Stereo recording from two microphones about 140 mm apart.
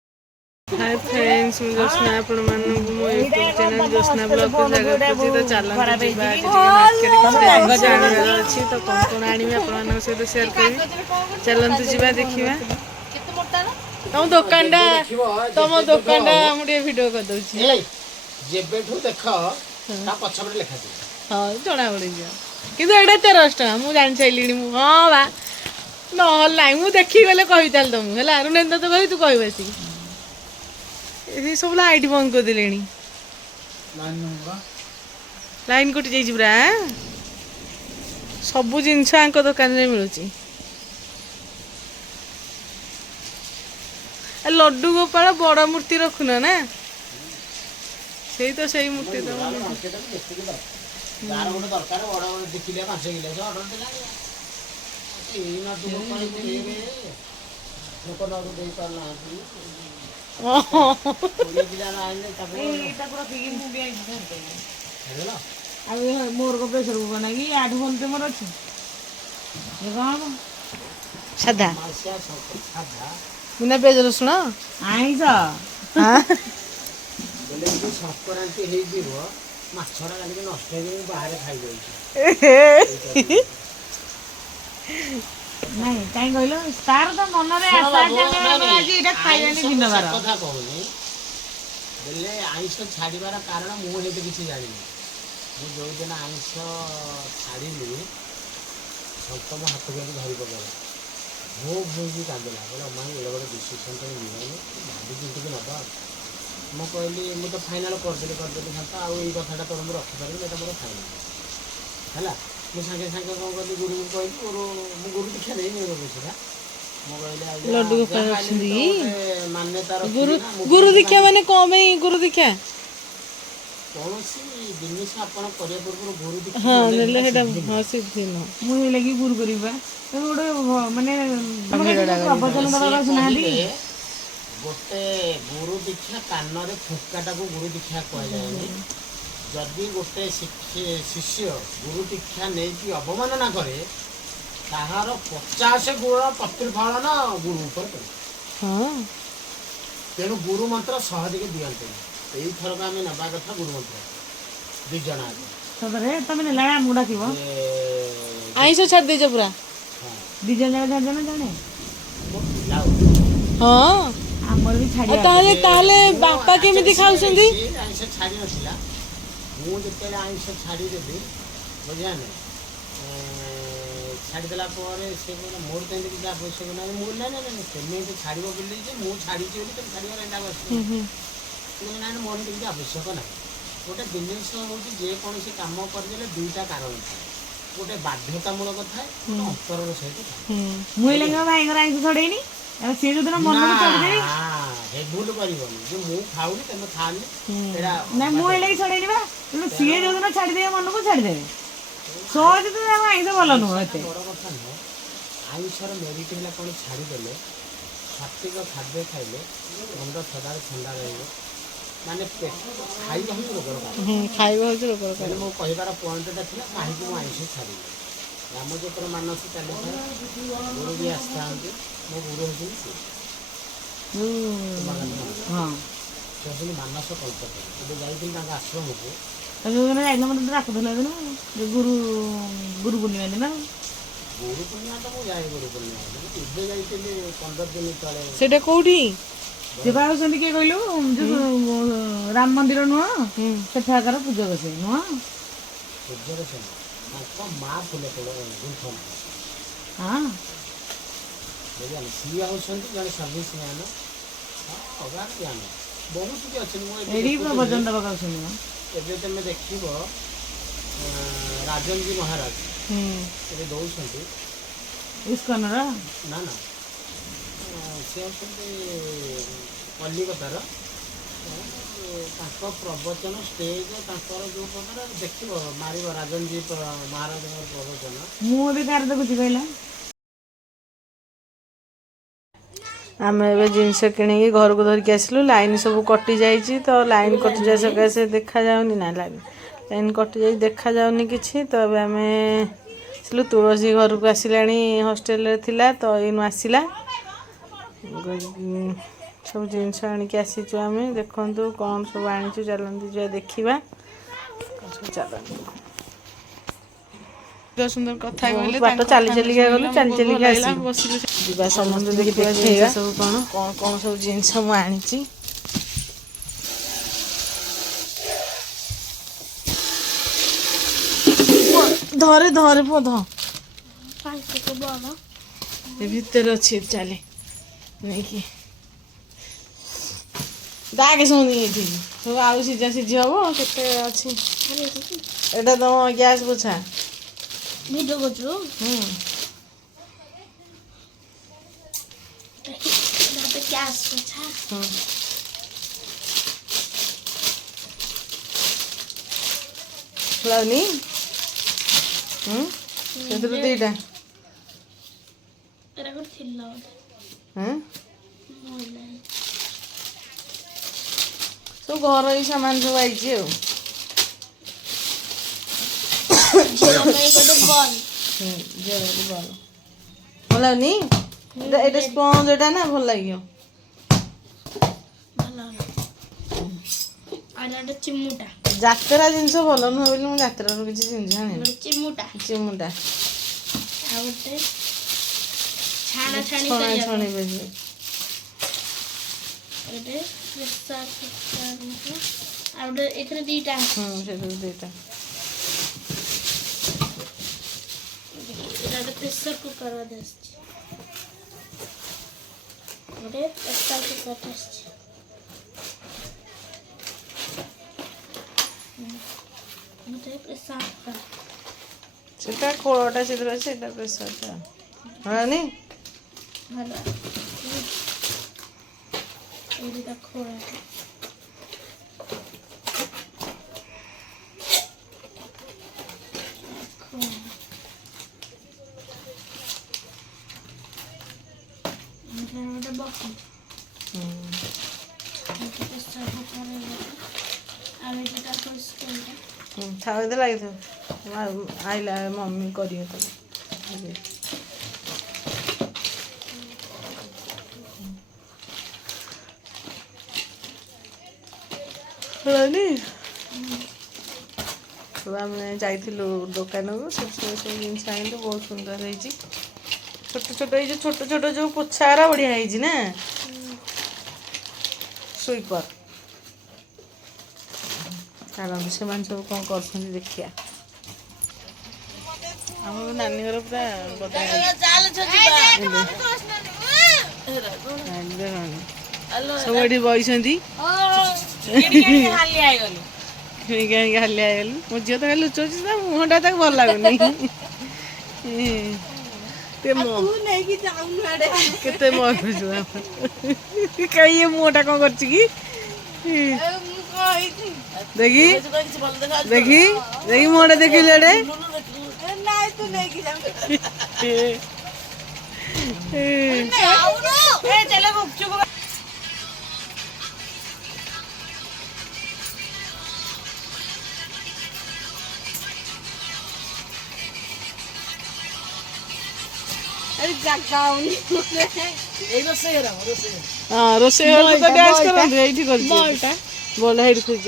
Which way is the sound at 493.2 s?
15° left (ahead or behind).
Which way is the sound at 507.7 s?
5° right (ahead or behind).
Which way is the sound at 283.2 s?
10° right (ahead or behind).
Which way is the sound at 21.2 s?
Centre (ahead or behind).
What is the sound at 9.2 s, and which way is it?
Speech, 10° right (ahead or behind).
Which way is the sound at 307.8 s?
25° left (ahead or behind).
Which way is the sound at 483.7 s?
5° left (ahead or behind).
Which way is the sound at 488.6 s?
5° left (ahead or behind).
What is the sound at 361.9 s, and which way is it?
Speech, 10° left (ahead or behind).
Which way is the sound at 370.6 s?
10° left (ahead or behind).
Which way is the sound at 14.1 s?
Centre (ahead or behind).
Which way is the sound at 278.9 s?
15° left (ahead or behind).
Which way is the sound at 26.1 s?
Centre (ahead or behind).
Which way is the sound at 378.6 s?
20° left (ahead or behind).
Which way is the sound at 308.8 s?
5° right (ahead or behind).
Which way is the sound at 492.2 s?
Centre (ahead or behind).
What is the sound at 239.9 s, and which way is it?
Speech, 30° left (ahead or behind).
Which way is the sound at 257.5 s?
5° left (ahead or behind).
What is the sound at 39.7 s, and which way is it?
Speech, 35° left (ahead or behind).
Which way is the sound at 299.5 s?
10° right (ahead or behind).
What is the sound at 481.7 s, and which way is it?
Speech, 5° left (ahead or behind).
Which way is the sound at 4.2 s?
Centre (ahead or behind).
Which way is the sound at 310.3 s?
5° left (ahead or behind).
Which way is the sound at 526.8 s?
20° left (ahead or behind).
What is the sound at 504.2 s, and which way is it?
Speech, 5° left (ahead or behind).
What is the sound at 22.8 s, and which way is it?
Speech, 10° left (ahead or behind).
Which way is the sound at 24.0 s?
Centre (ahead or behind).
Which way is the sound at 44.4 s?
15° left (ahead or behind).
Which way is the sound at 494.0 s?
15° left (ahead or behind).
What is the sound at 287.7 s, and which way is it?
Speech, 5° right (ahead or behind).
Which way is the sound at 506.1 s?
20° left (ahead or behind).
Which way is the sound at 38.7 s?
10° left (ahead or behind).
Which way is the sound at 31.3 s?
20° left (ahead or behind).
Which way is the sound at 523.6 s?
5° left (ahead or behind).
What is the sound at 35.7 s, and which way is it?
Speech, centre (ahead or behind).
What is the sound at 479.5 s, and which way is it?
Speech, 10° left (ahead or behind).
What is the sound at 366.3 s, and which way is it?
Cough, 15° left (ahead or behind).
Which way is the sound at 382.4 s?
20° left (ahead or behind).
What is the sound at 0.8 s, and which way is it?
Speech, centre (ahead or behind).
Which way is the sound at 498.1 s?
25° left (ahead or behind).